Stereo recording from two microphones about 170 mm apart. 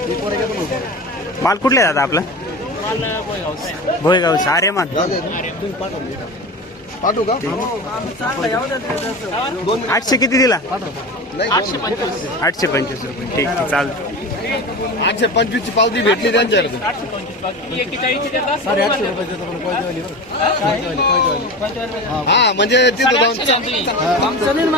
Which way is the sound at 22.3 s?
90° left.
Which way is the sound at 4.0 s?
25° left (ahead or behind).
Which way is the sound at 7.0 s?
45° left (ahead or behind).